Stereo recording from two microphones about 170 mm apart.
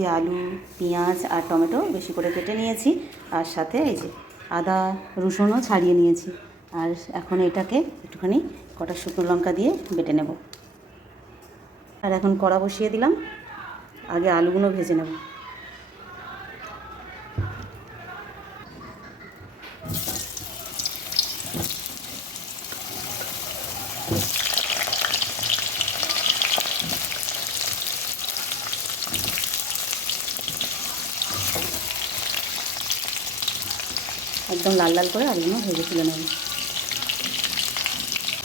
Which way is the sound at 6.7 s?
Centre (ahead or behind).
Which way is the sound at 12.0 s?
20° right (ahead or behind).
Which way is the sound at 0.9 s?
15° right (ahead or behind).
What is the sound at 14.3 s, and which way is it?
A woman's voice, 20° right (ahead or behind).